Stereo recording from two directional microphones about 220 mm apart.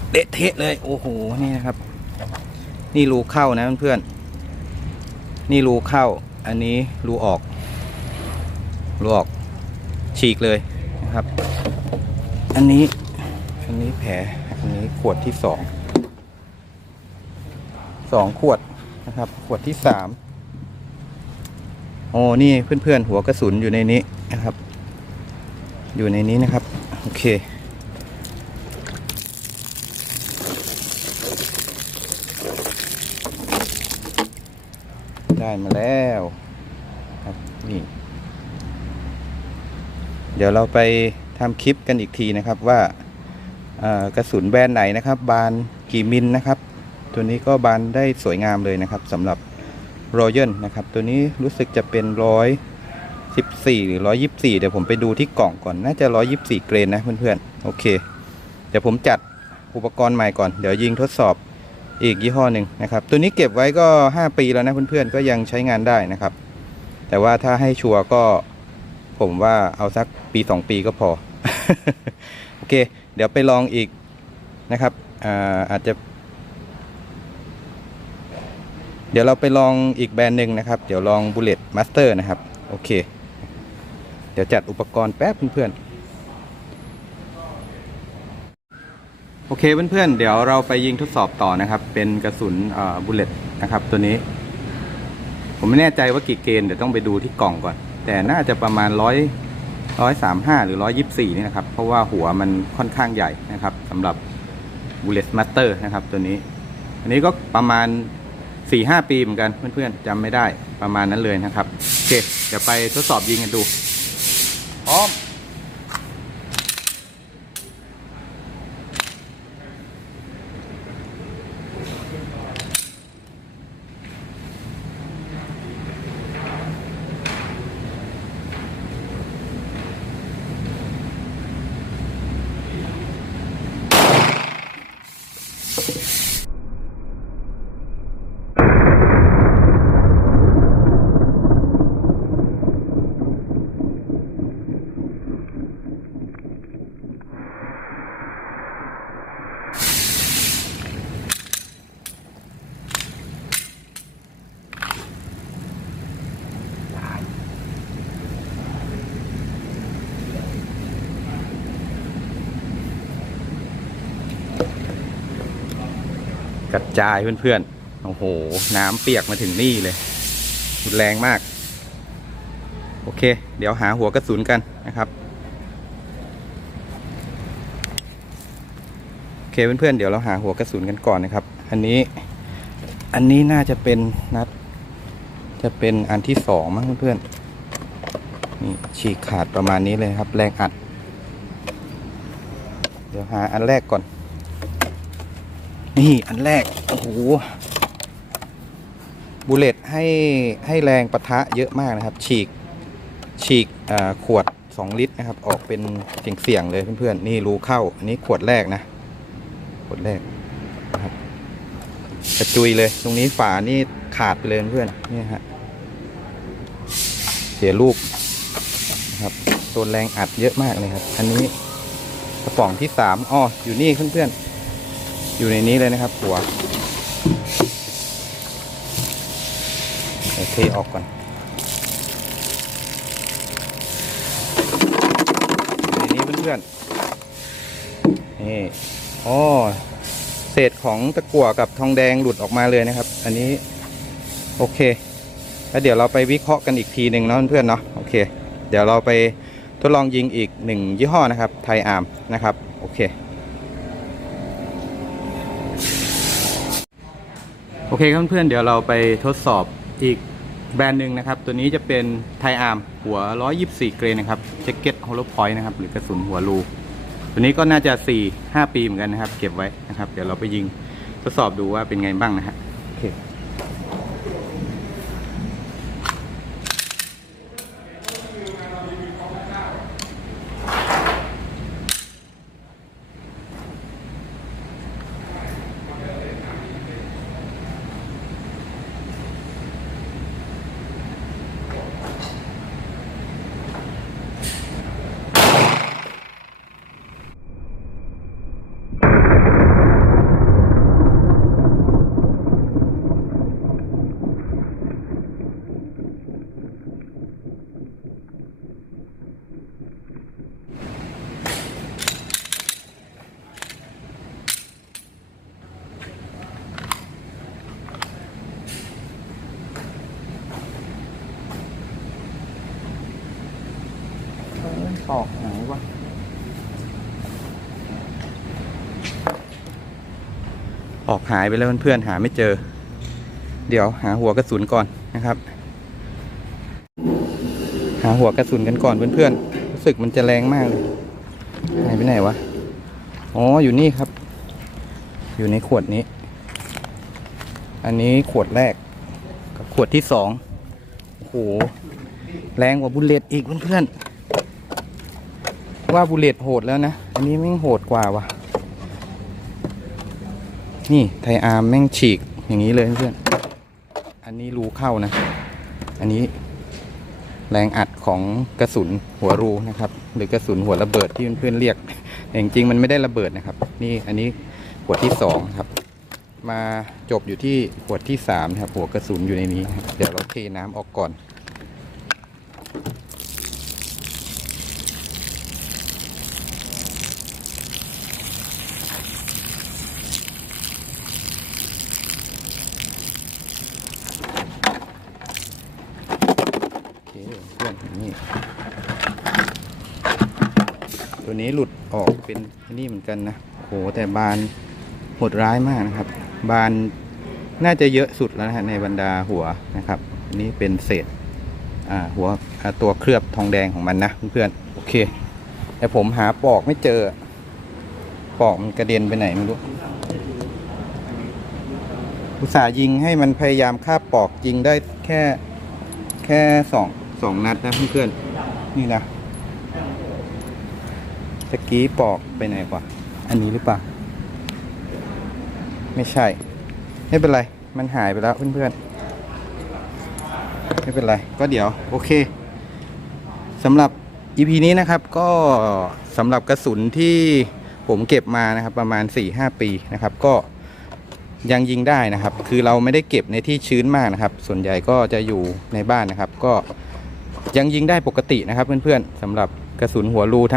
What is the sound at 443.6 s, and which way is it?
Speech, centre (ahead or behind).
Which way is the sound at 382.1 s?
15° left (ahead or behind).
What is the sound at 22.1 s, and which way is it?
Speech, 5° left (ahead or behind).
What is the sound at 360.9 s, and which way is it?
Speech, centre (ahead or behind).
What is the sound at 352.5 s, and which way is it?
Speech, 10° left (ahead or behind).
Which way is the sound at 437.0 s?
Centre (ahead or behind).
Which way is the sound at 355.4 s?
10° left (ahead or behind).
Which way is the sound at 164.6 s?
Centre (ahead or behind).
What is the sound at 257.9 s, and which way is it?
A man's voice, 5° right (ahead or behind).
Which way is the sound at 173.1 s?
5° right (ahead or behind).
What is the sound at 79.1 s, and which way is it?
Speech, centre (ahead or behind).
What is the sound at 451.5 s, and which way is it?
Speech, centre (ahead or behind).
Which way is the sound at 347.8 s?
5° left (ahead or behind).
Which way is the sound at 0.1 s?
Centre (ahead or behind).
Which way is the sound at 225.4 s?
5° left (ahead or behind).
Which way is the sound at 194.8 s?
10° left (ahead or behind).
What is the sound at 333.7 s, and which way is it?
Speech, 5° left (ahead or behind).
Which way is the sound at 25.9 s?
Centre (ahead or behind).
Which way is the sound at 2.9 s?
Centre (ahead or behind).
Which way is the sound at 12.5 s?
10° left (ahead or behind).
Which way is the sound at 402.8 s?
5° left (ahead or behind).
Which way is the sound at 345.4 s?
10° left (ahead or behind).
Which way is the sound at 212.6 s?
Centre (ahead or behind).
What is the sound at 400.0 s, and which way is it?
Patter, 5° left (ahead or behind).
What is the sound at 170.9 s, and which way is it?
Speech, 5° right (ahead or behind).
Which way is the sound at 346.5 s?
5° left (ahead or behind).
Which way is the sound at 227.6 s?
15° left (ahead or behind).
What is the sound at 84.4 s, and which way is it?
Speech, 5° left (ahead or behind).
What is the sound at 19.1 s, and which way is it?
Speech, centre (ahead or behind).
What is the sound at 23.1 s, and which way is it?
Speech, centre (ahead or behind).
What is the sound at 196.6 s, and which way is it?
Speech, 30° left (ahead or behind).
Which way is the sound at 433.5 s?
10° right (ahead or behind).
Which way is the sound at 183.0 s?
5° left (ahead or behind).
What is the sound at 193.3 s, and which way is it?
Speech, 5° left (ahead or behind).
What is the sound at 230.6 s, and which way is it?
Speech, 5° left (ahead or behind).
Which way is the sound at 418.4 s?
Centre (ahead or behind).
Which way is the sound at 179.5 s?
Centre (ahead or behind).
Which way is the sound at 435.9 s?
10° left (ahead or behind).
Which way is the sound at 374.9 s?
20° left (ahead or behind).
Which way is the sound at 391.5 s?
5° right (ahead or behind).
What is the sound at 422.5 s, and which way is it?
Speech, 10° left (ahead or behind).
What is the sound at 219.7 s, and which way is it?
Speech, 5° left (ahead or behind).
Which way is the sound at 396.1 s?
15° left (ahead or behind).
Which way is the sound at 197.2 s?
5° left (ahead or behind).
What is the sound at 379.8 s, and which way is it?
Speech, 25° left (ahead or behind).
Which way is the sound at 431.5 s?
10° left (ahead or behind).